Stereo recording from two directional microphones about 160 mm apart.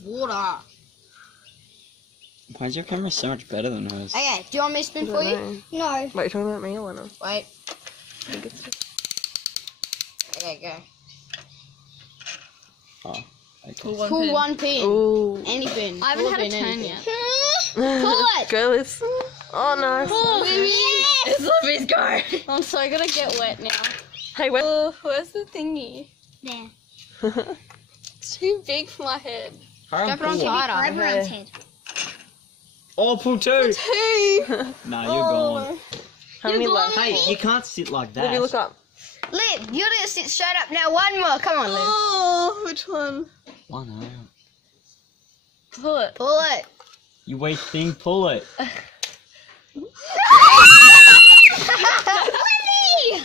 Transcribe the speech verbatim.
Water. Why is your camera so much better than hers? Okay, do you want me to spin for you? Know. No. Wait, you're talking about me or no? Wait. Okay, go. Oh, okay. Pull one Pull pin. One pin. Ooh. Any pin. I haven't Pull had a turn anything. Yet. Pull it! Go, Liz. Oh no. Pull it! Yes! Libby's go! I'm so gonna get wet now. Hey, where? Oh, where's the thingy? There. It's too big for my head. Go put on tighter. Grab around head. Oh, pull two! Two! Nah, you're oh. gone. How you're many left? Hey, you can't sit like that. Let me look up. Liv, you're gonna sit straight up now. One more. Come on, Liv. Oh, which one? One out. Pull it. Pull it. You wait thing, pull it. Libby!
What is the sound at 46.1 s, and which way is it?
Speech, 20° right (ahead or behind).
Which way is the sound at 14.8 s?
5° left (ahead or behind).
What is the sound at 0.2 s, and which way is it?
Speech, 10° right (ahead or behind).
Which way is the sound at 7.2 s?
15° right (ahead or behind).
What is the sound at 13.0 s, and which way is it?
A child's voice, 25° right (ahead or behind).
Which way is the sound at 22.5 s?
60° left (ahead or behind).